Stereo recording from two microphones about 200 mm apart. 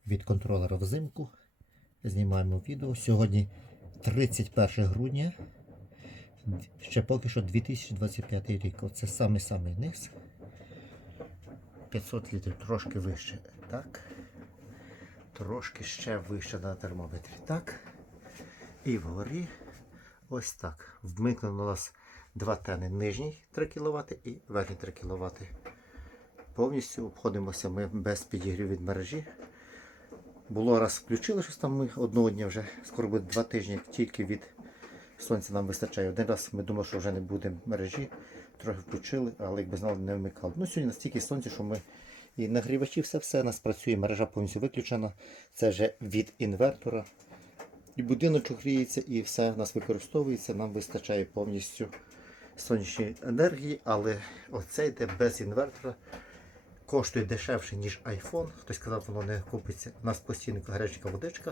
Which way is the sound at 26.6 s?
Centre (ahead or behind).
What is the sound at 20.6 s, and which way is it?
Speech, 10° left (ahead or behind).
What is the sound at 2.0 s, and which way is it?
Speech, 35° right (ahead or behind).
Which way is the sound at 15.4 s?
Centre (ahead or behind).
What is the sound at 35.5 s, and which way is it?
Speech, 15° right (ahead or behind).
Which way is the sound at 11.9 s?
30° right (ahead or behind).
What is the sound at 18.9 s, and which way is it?
Speech, 10° left (ahead or behind).